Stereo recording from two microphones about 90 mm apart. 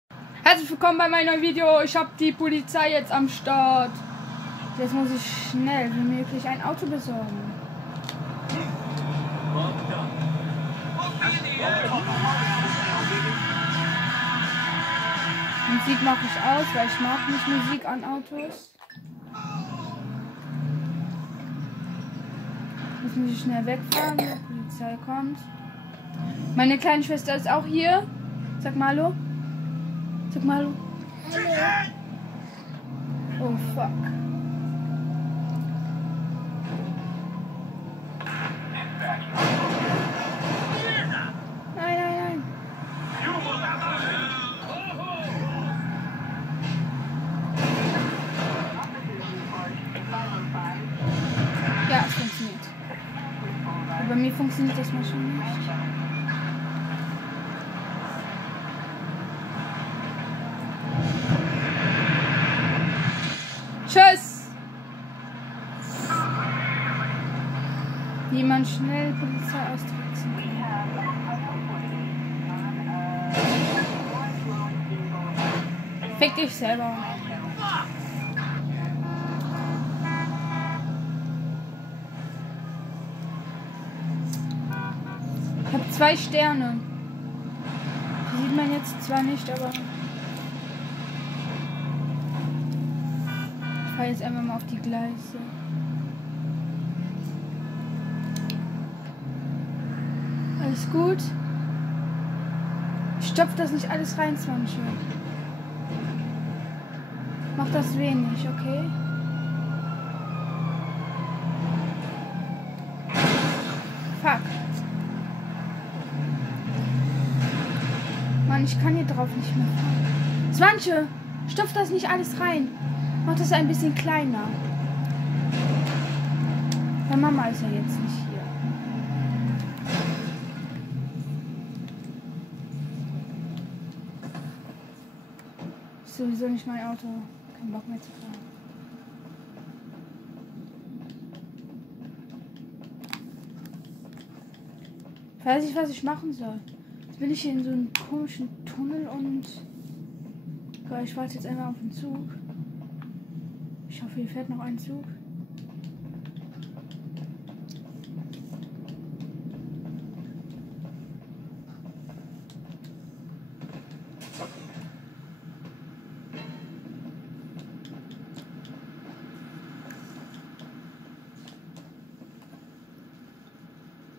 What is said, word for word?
Herzlich willkommen bei meinem neuen Video. Ich habe die Polizei jetzt am Start. Jetzt muss ich schnell wie möglich ein Auto besorgen. Musik mache ich aus, weil ich mag nicht Musik an Autos. Jetzt muss ich schnell wegfahren, die Polizei kommt. Meine kleine Schwester ist auch hier. Sag mal hallo. Sag mal hallo. Oh fuck. Nein, nein, nein. Ja, es funktioniert. Aber bei mir funktioniert das mal schon nicht. Tschüss! Wie man schnell Polizei austricksen kann. Fick dich selber. Ich habe zwei Sterne. Die sieht man jetzt zwar nicht, aber... Ich fahre jetzt einfach mal auf die Gleise. Alles gut? Ich stopfe das nicht alles rein, zwanzig. Mach das wenig, okay? Fuck. Mann, ich kann hier drauf nicht mehr fahren. zwanzig! Stopf das nicht alles rein. Mach das ein bisschen kleiner. Weil Mama ist ja jetzt nicht hier. Ist sowieso nicht mein Auto. Kein Bock mehr zu fahren. Ich weiß nicht, was ich machen soll. Jetzt bin ich hier in so einem komischen Tunnel und ich warte jetzt einfach auf den Zug. Ich hoffe, hier fährt noch ein Zug.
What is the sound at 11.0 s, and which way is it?
Vehicle, 40° right (ahead or behind).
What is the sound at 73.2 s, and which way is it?
Music, 35° right (ahead or behind).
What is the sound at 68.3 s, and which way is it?
Speech, 15° left (ahead or behind).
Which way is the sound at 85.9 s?
15° left (ahead or behind).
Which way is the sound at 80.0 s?
30° right (ahead or behind).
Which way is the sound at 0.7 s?
20° left (ahead or behind).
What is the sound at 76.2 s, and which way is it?
Speech, 20° left (ahead or behind).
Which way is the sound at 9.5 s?
40° right (ahead or behind).